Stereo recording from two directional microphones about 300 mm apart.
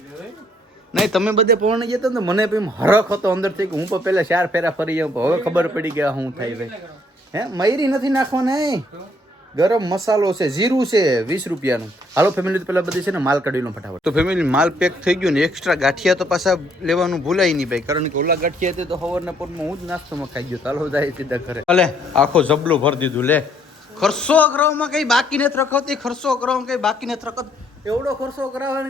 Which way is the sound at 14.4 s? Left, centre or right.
Centre.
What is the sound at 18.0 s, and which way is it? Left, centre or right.
Speech, right.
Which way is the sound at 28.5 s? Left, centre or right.
Centre.